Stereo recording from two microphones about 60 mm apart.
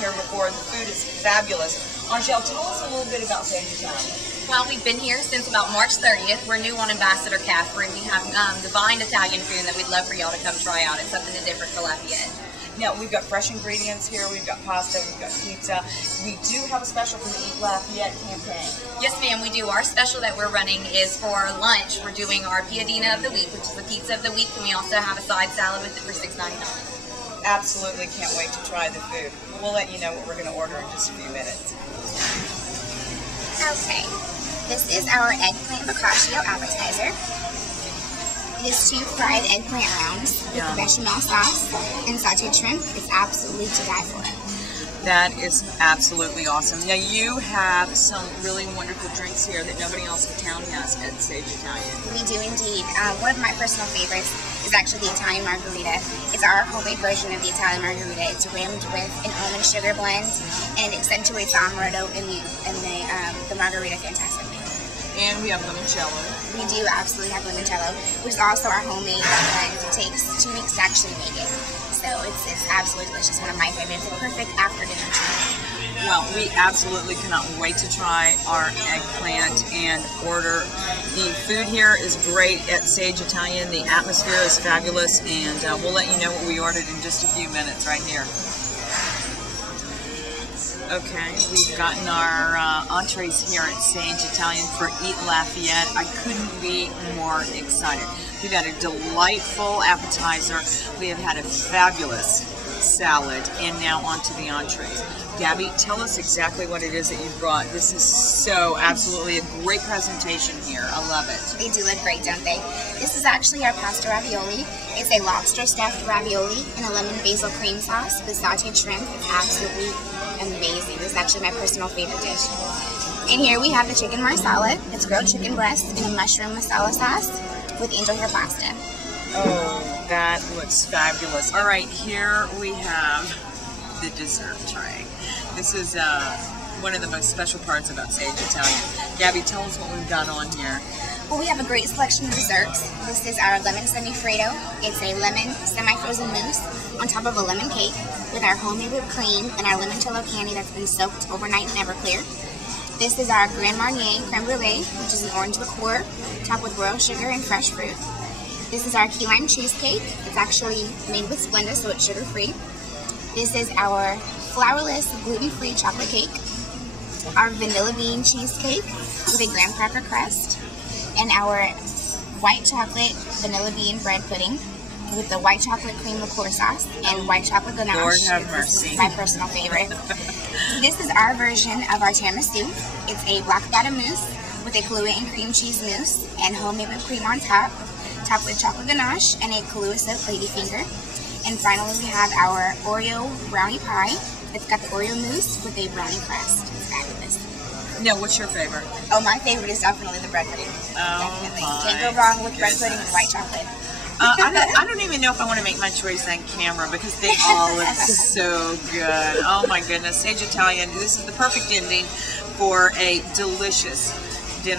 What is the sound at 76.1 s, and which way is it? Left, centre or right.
Speech, centre.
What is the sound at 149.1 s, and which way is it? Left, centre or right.
A woman's voice, centre.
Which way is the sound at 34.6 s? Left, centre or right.
Centre.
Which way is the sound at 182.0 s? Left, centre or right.
Left.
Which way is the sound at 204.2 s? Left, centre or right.
Centre.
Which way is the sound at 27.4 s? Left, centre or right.
Centre.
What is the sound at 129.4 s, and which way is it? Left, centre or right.
Speech, centre.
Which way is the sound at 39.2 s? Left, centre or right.
Left.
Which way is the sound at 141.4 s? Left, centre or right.
Centre.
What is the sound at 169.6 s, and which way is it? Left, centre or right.
Speech, left.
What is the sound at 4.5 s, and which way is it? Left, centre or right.
A woman's voice, centre.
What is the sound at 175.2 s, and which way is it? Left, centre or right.
A woman's voice, left.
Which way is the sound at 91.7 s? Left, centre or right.
Centre.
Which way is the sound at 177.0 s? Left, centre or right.
Left.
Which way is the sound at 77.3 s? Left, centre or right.
Centre.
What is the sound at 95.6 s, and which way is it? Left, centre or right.
Speech, centre.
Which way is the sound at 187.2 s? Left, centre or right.
Left.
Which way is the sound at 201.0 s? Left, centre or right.
Centre.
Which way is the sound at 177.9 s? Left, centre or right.
Left.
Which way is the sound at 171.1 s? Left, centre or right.
Left.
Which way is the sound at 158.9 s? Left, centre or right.
Left.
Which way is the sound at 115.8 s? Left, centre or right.
Centre.